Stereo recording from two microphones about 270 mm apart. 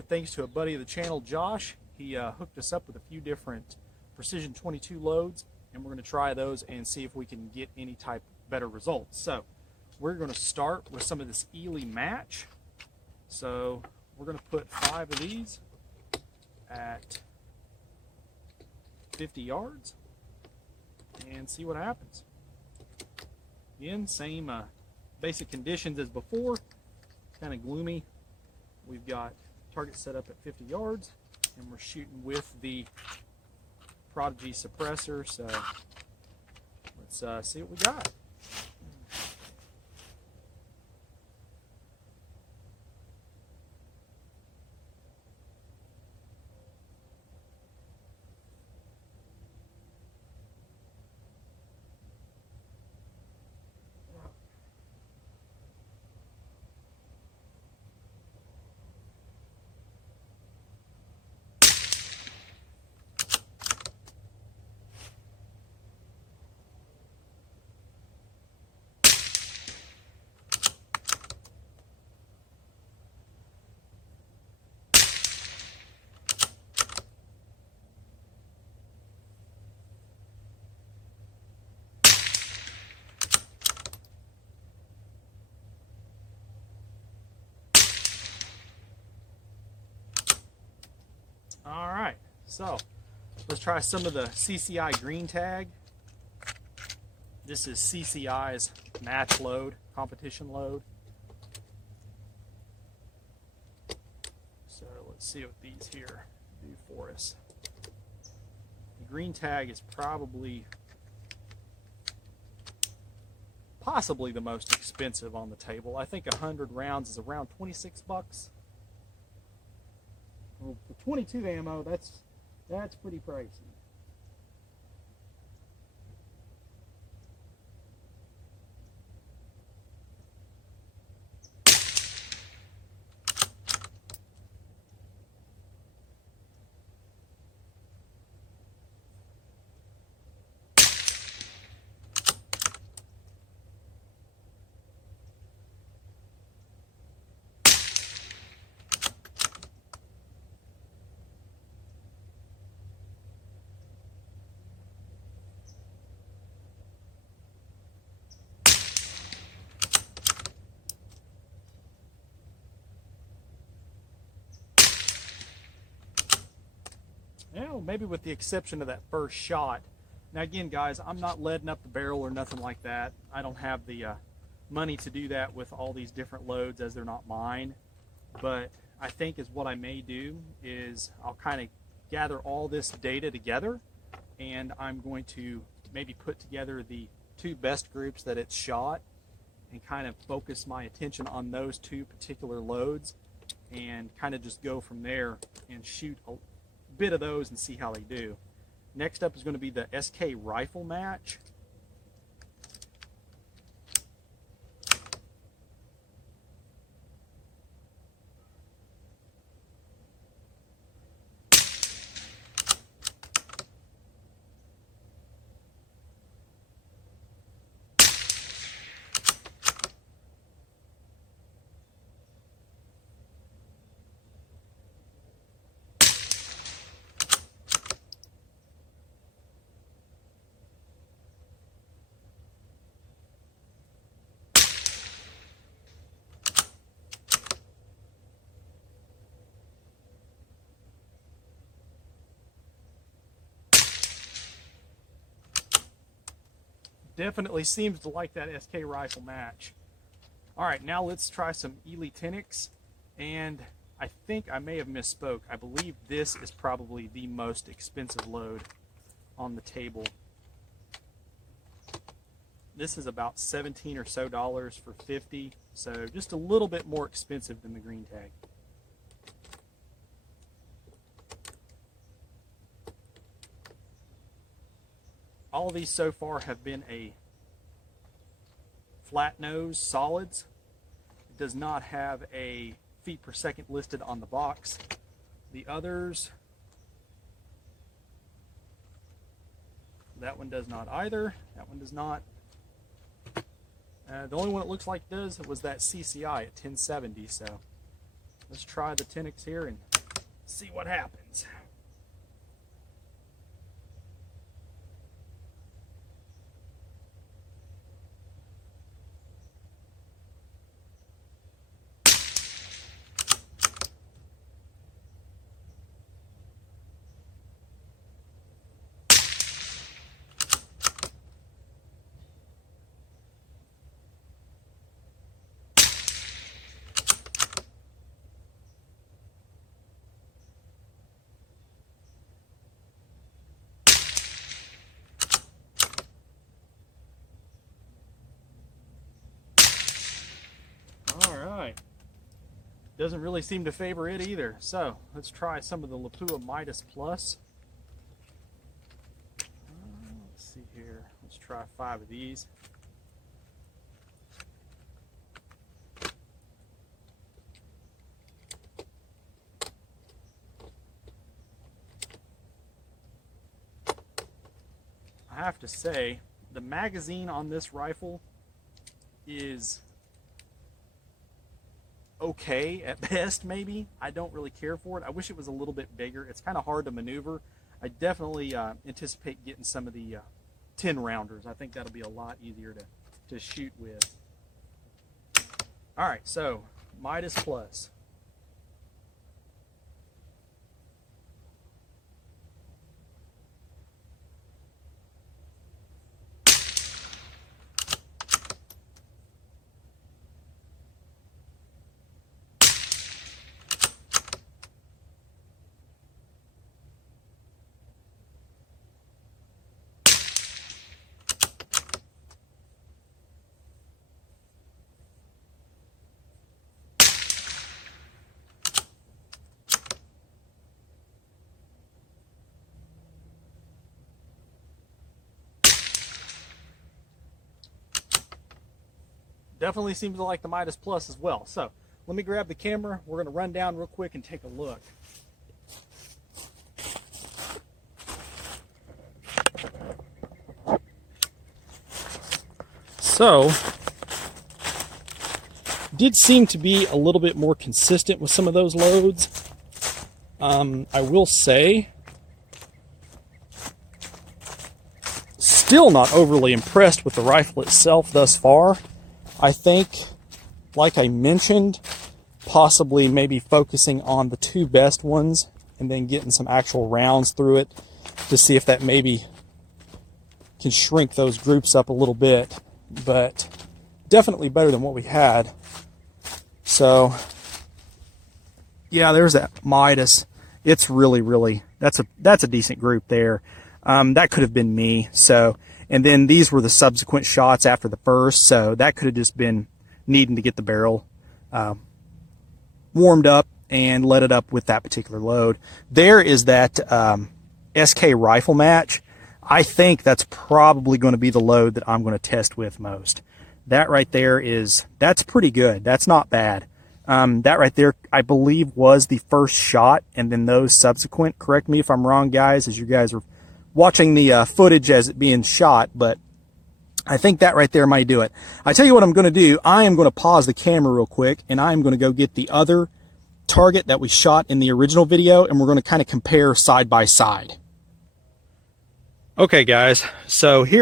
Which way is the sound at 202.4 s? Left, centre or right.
Centre.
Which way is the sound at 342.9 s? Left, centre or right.
Centre.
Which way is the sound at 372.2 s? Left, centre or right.
Centre.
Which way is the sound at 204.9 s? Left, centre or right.
Centre.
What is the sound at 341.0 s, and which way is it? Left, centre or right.
Typewriter, centre.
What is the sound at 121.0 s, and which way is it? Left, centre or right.
Speech, centre.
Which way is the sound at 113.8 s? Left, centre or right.
Centre.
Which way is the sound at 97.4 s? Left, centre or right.
Centre.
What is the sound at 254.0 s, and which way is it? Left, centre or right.
Speech, centre.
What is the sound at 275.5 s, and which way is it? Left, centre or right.
Speech, centre.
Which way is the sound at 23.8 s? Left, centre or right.
Centre.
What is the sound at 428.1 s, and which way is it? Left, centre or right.
Typewriter, centre.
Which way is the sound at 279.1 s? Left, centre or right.
Centre.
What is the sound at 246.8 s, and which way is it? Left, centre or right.
Speech, centre.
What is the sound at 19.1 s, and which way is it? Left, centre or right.
Speech, centre.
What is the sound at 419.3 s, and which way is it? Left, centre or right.
Typing, centre.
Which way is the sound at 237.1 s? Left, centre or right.
Centre.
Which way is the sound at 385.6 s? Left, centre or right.
Centre.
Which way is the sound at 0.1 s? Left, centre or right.
Centre.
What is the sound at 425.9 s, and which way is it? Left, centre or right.
Whip, left.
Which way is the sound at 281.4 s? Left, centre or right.
Centre.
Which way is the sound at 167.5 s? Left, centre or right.
Centre.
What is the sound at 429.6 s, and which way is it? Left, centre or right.
Speech, centre.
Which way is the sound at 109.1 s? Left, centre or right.
Centre.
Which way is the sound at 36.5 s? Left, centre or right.
Centre.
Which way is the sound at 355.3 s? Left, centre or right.
Centre.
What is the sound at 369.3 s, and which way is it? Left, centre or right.
Speech, centre.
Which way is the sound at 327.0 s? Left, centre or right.
Centre.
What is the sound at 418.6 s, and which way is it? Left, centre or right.
Camera, centre.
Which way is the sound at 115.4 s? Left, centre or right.
Centre.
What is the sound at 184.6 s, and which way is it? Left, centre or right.
Speech, centre.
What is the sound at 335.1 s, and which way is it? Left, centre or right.
Typewriter, centre.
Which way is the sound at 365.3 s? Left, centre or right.
Centre.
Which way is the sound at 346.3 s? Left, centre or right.
Centre.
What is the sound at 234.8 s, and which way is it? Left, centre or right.
Whip, left.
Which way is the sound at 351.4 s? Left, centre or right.
Centre.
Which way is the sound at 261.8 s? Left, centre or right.
Centre.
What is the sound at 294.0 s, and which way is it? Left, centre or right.
Speech, centre.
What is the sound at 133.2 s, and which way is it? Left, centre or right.
Typing, centre.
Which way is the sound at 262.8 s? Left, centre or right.
Centre.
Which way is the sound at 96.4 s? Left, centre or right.
Centre.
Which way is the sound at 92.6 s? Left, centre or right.
Centre.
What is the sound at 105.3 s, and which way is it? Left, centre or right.
Speech, centre.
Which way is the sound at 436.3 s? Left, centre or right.
Right.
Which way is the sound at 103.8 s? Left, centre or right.
Centre.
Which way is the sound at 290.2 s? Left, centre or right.
Centre.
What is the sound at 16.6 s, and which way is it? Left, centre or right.
Speech, centre.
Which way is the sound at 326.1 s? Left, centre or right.
Left.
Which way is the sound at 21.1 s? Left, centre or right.
Centre.